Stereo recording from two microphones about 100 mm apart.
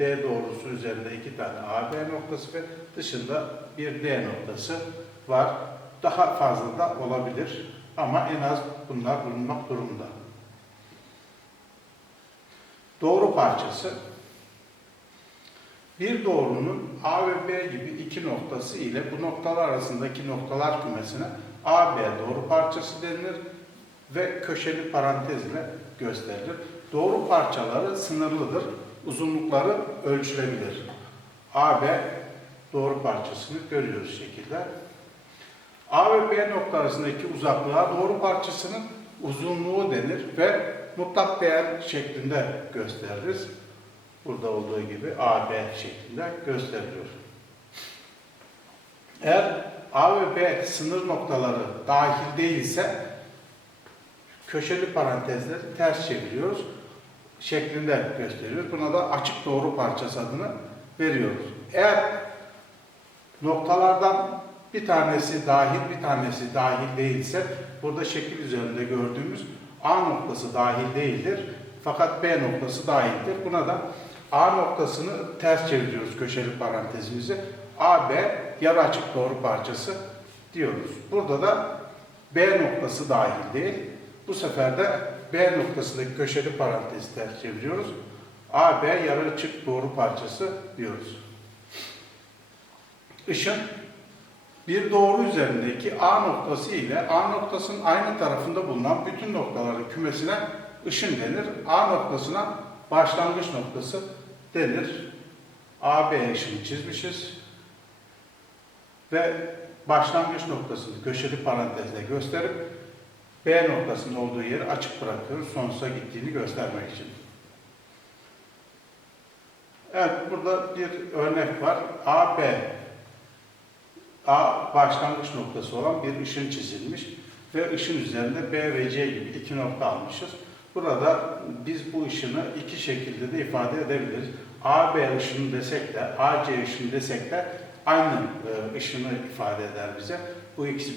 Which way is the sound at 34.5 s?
10° right (ahead or behind).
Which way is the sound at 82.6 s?
15° right (ahead or behind).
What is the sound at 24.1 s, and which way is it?
A man's voice, 15° right (ahead or behind).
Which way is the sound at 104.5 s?
15° right (ahead or behind).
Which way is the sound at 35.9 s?
15° right (ahead or behind).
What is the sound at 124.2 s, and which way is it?
A man's voice, 15° right (ahead or behind).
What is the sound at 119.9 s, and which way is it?
A man's voice, 15° right (ahead or behind).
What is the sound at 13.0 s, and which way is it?
A man's voice, 15° right (ahead or behind).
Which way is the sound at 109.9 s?
15° right (ahead or behind).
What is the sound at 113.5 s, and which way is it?
A man's voice, 15° right (ahead or behind).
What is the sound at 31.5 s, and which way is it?
A man's voice, 15° right (ahead or behind).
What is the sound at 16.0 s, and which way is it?
A man's voice, 15° right (ahead or behind).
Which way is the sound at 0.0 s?
10° right (ahead or behind).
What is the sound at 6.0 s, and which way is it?
A man's voice, 15° right (ahead or behind).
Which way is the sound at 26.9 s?
10° right (ahead or behind).